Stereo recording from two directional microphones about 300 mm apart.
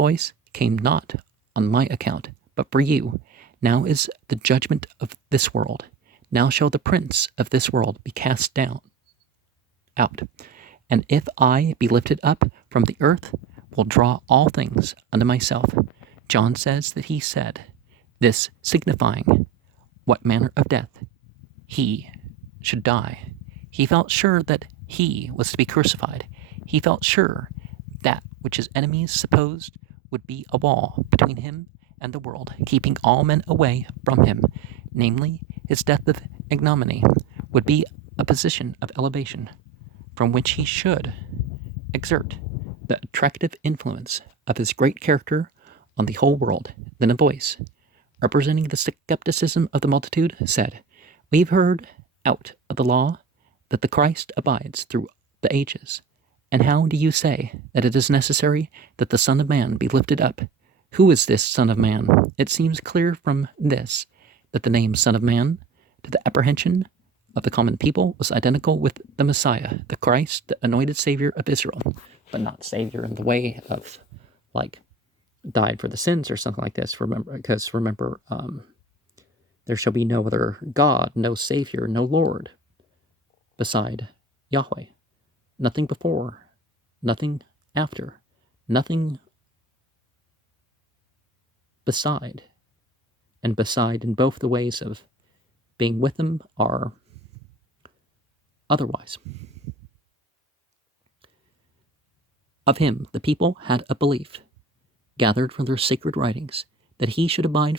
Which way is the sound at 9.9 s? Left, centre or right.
Right.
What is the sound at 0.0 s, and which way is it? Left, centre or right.
Speech, right.